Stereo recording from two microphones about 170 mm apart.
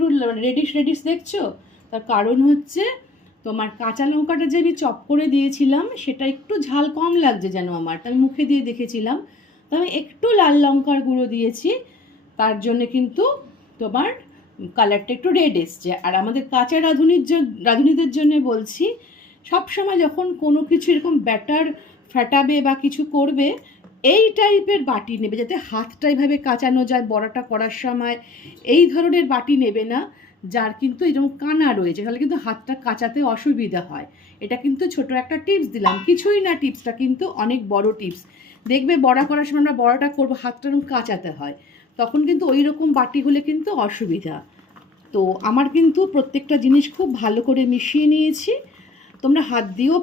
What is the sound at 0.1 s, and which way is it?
A woman's voice, 40° left (ahead or behind).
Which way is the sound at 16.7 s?
50° left (ahead or behind).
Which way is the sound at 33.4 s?
55° left (ahead or behind).